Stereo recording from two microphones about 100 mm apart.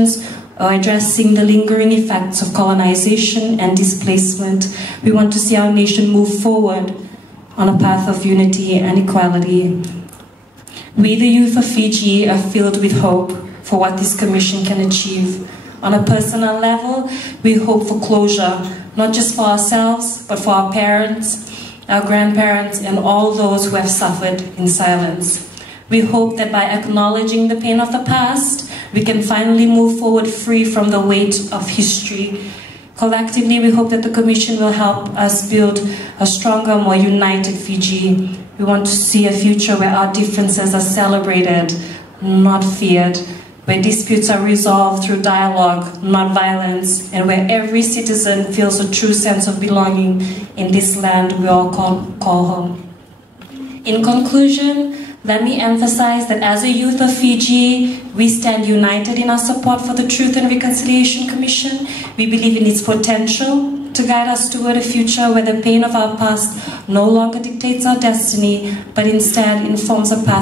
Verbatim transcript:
addressing the lingering effects of colonization and displacement. We want to see our nation move forward on a path of unity and equality. We, the youth of Fiji, are filled with hope for what this commission can achieve. On a personal level, we hope for closure, not just for ourselves, but for our parents, our grandparents, and all those who have suffered in silence. We hope that by acknowledging the pain of the past, we can finally move forward free from the weight of history. Collectively, we hope that the Commission will help us build a stronger, more united Fiji. We want to see a future where our differences are celebrated, not feared, where disputes are resolved through dialogue, not violence, and where every citizen feels a true sense of belonging in this land we all call, call home. In conclusion, let me emphasize that as a youth of Fiji, we stand united in our support for the Truth and Reconciliation Commission. We believe in its potential to guide us toward a future where the pain of our past no longer dictates our destiny, but instead informs a path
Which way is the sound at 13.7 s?
25° right (ahead or behind).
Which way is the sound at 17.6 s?
25° right (ahead or behind).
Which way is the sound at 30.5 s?
40° right (ahead or behind).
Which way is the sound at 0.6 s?
25° right (ahead or behind).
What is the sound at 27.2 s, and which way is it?
A woman's voice, 25° right (ahead or behind).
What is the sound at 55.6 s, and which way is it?
A woman's voice, 25° right (ahead or behind).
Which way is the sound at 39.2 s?
25° right (ahead or behind).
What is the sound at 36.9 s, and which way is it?
A woman's voice, 25° right (ahead or behind).